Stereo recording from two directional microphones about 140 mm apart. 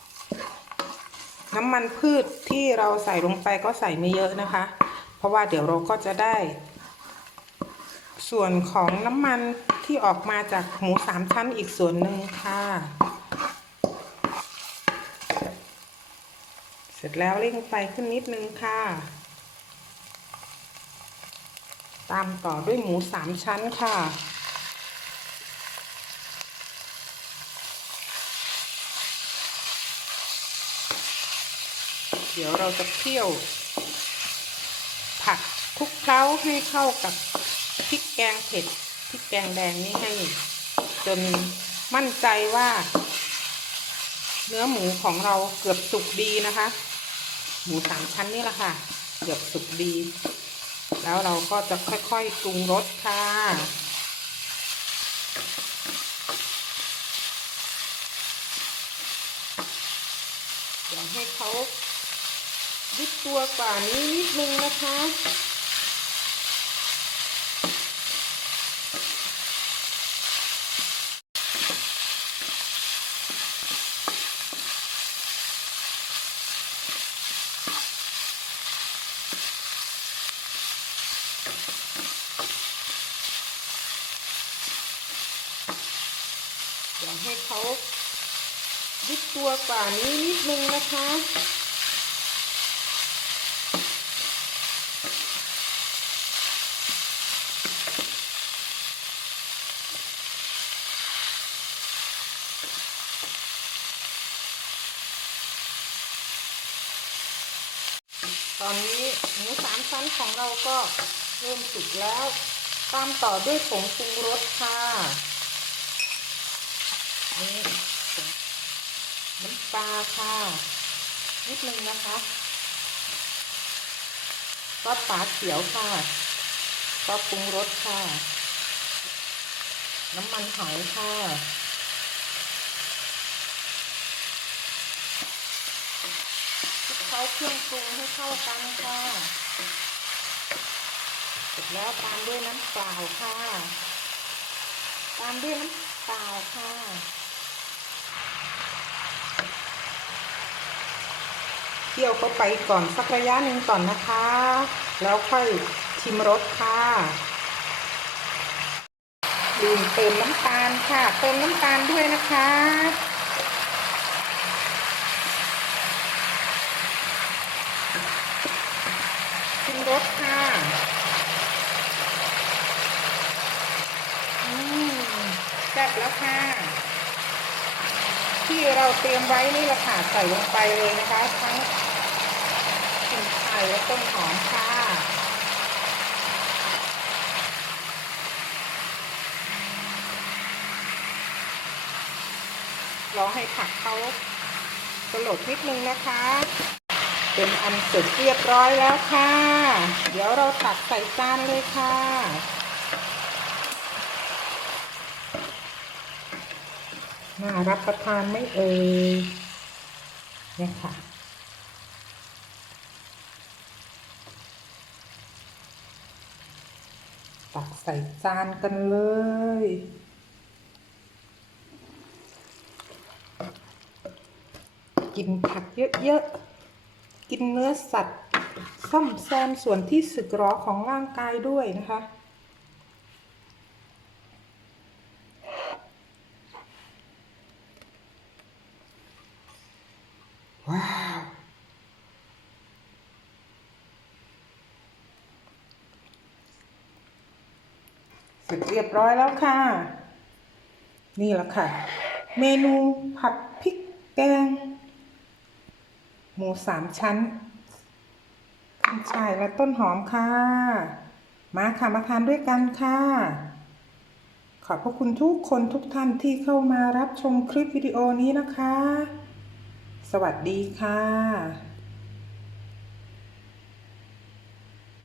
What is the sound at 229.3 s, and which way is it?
Speech, centre (ahead or behind).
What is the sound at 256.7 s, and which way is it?
Speech, centre (ahead or behind).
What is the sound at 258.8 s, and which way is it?
Speech, 5° right (ahead or behind).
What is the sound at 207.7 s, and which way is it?
Speech, 5° right (ahead or behind).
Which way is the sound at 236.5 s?
35° right (ahead or behind).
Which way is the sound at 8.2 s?
5° left (ahead or behind).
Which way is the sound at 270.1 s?
Centre (ahead or behind).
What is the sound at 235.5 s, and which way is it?
Owl, 35° right (ahead or behind).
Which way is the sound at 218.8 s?
15° right (ahead or behind).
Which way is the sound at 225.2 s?
5° right (ahead or behind).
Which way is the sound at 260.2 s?
20° right (ahead or behind).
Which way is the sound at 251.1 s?
5° right (ahead or behind).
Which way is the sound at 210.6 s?
Centre (ahead or behind).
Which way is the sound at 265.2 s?
25° right (ahead or behind).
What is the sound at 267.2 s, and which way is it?
A woman's voice, 15° right (ahead or behind).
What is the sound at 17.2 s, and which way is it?
Speech, 5° left (ahead or behind).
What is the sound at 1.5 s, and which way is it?
Speech, 5° left (ahead or behind).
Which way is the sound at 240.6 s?
Centre (ahead or behind).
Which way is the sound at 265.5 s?
Centre (ahead or behind).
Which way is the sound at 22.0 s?
Centre (ahead or behind).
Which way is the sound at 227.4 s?
Centre (ahead or behind).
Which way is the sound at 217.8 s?
Centre (ahead or behind).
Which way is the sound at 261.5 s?
Centre (ahead or behind).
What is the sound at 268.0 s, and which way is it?
Speech, 5° right (ahead or behind).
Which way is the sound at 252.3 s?
5° left (ahead or behind).